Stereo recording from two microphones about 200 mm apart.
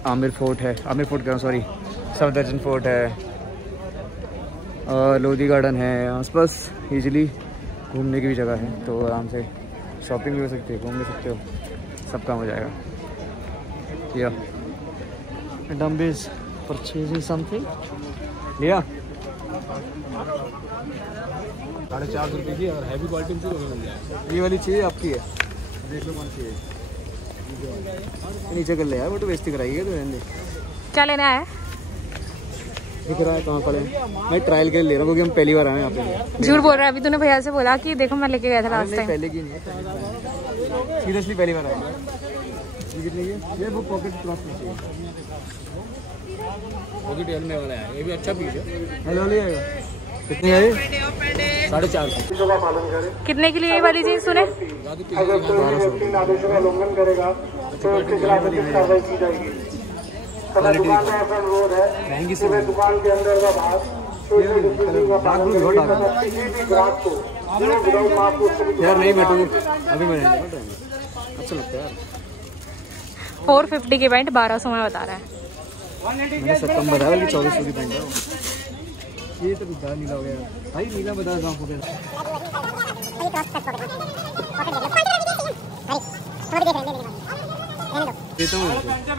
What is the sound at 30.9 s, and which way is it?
Speech, 15° left (ahead or behind).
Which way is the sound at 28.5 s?
15° left (ahead or behind).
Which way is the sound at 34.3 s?
20° left (ahead or behind).